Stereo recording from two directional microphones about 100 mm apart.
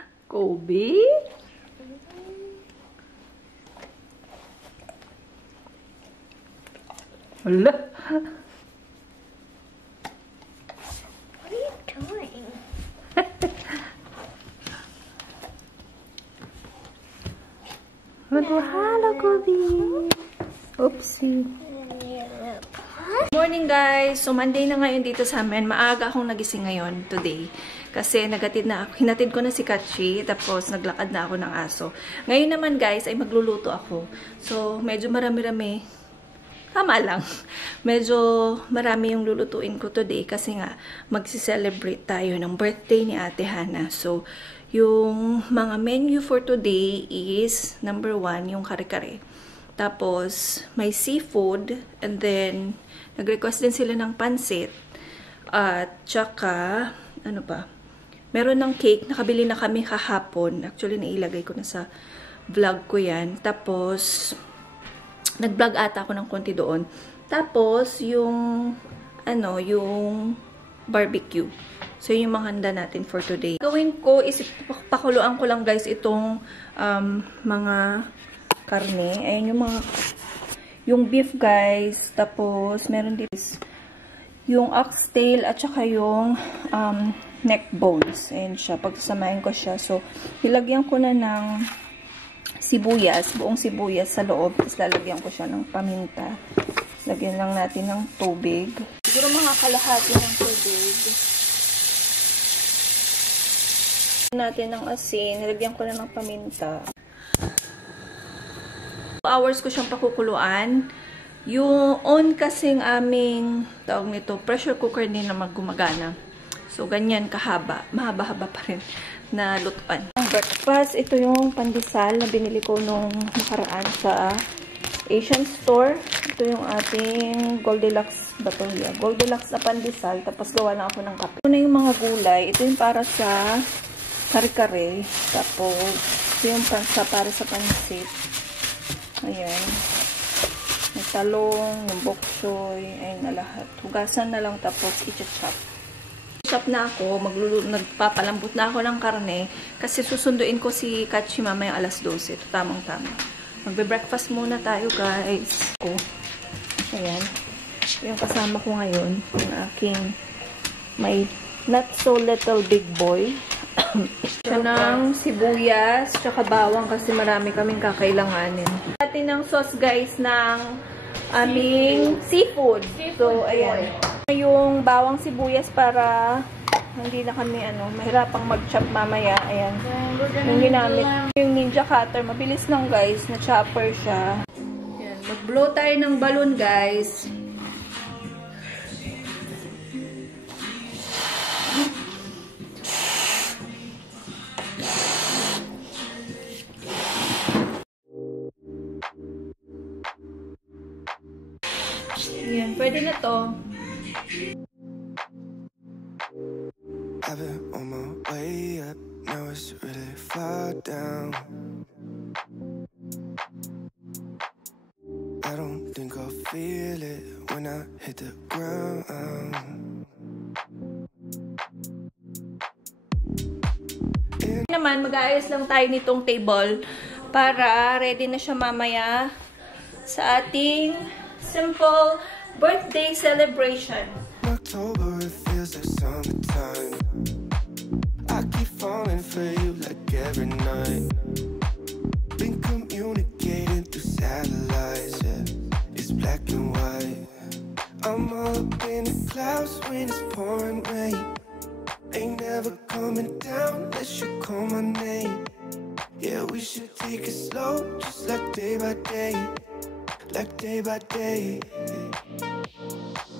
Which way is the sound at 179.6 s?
20° left (ahead or behind).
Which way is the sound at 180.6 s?
20° right (ahead or behind).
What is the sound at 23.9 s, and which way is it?
A woman's voice, 10° right (ahead or behind).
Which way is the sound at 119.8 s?
15° right (ahead or behind).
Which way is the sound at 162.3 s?
20° right (ahead or behind).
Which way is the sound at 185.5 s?
15° right (ahead or behind).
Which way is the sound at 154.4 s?
15° right (ahead or behind).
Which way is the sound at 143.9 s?
15° right (ahead or behind).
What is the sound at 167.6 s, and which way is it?
A woman's voice, 15° right (ahead or behind).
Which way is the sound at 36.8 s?
5° right (ahead or behind).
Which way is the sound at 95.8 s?
15° right (ahead or behind).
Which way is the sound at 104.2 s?
15° right (ahead or behind).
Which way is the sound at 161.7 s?
15° left (ahead or behind).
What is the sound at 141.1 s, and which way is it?
Speech, 20° right (ahead or behind).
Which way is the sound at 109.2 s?
10° right (ahead or behind).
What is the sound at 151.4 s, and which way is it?
Speech, 15° left (ahead or behind).